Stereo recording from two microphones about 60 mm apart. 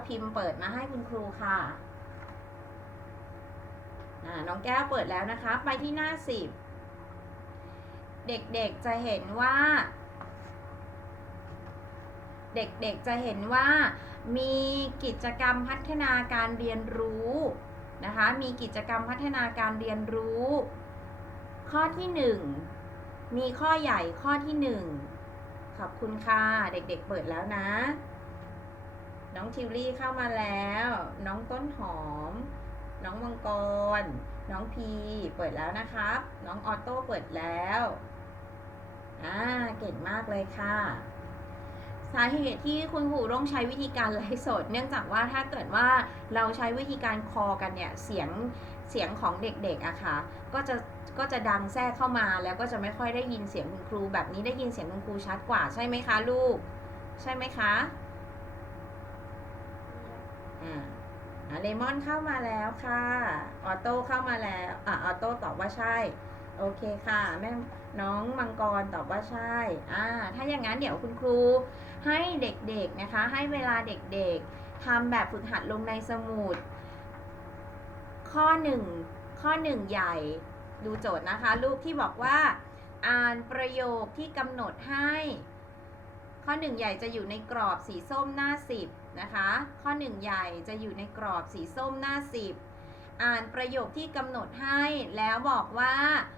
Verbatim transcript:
พิมพ์เปิดมาให้คุณครูค่ะน้องแก้วเปิดแล้วนะคะไปที่หน้าสิบเด็กๆจะเห็นว่าเด็กๆจะเห็นว่ามีกิจกรรมพัฒนาการเรียนรู้นะคะมีกิจกรรมพัฒนาการเรียนรู้ข้อที่หนึ่งมีข้อใหญ่ข้อที่หนึ่งขอบคุณค่ะเด็กๆเปิดแล้วนะน้องทิวลี่เข้ามาแล้วน้องต้นหอมน้องมังกรน้องพีเปิดแล้วนะครับน้องออโต้เปิดแล้วอ่าเก่งมากเลยค่ะสาเหตุที่คุณครูต้องใช้วิธีการไลฟ์สดเนื่องจากว่าถ้าเกิดว่าเราใช้วิธีการคอกันเนี่ยเสียงเสียงของเด็กๆอะค่ะก็จะก็จะดังแทรกเข้ามาแล้วก็จะไม่ค่อยได้ยินเสียงคุณครูแบบนี้ได้ยินเสียงคุณครูชัดกว่าใช่ไหมคะลูกใช่ไหมคะอ่าเลมอนเข้ามาแล้วค่ะออโต้เข้ามาแล้วอ่าออโต้ตอบว่าใช่โอเคค่ะแม่น้องมังกรตอบว่าใช่อ่าถ้าอย่างนั้นเดี๋ยวคุณครูให้เด็กๆนะคะให้เวลาเด็กๆทำแบบฝึกหัดลงในสมุดข้อหนึ่งข้อหนึ่งใหญ่ดูโจทย์นะคะลูกที่บอกว่าอ่านประโยคที่กำหนดให้ข้อหนึ่งใหญ่จะอยู่ในกรอบสีส้มหน้าสิบนะคะข้อหนึ่งใหญ่จะอยู่ในกรอบสีส้มหน้าสิบอ่านประโยคที่กำหนดให้แล้วบอกว่า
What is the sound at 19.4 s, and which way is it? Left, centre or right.
A woman's voice, right.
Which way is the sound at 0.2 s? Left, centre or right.
Right.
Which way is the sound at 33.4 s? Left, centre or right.
Left.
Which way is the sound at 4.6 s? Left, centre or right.
Left.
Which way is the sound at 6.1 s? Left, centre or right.
Left.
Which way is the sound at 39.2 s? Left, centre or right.
Right.